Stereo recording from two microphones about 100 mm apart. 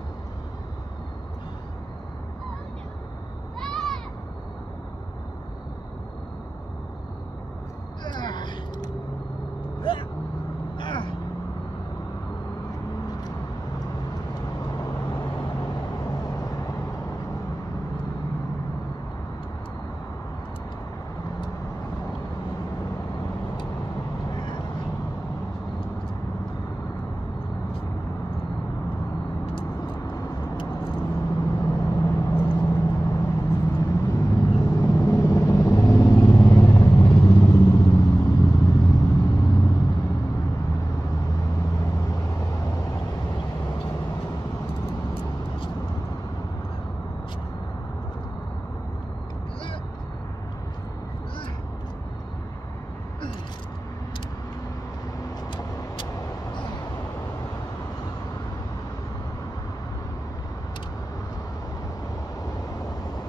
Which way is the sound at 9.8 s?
60° left (ahead or behind).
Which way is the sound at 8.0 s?
45° left (ahead or behind).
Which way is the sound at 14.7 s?
40° left (ahead or behind).